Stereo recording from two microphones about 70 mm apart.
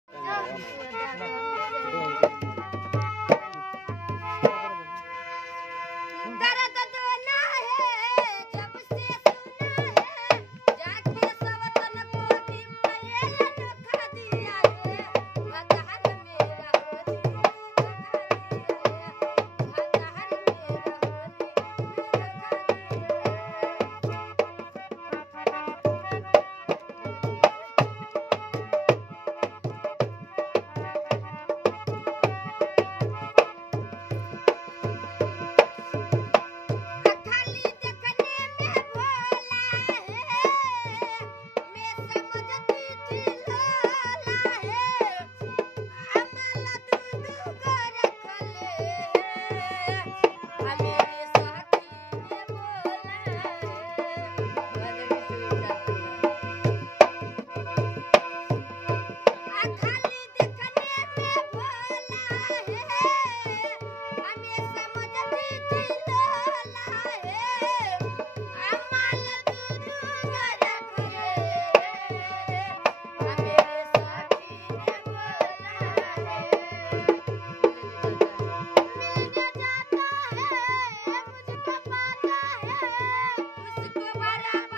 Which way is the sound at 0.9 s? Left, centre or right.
Left.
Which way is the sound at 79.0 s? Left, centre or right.
Right.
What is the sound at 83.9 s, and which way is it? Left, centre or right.
Music, left.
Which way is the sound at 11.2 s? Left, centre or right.
Left.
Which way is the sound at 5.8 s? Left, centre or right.
Centre.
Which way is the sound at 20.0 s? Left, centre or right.
Left.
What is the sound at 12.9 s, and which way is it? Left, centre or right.
Tabla, left.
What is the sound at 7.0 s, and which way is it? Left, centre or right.
Music, left.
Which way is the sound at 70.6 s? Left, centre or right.
Left.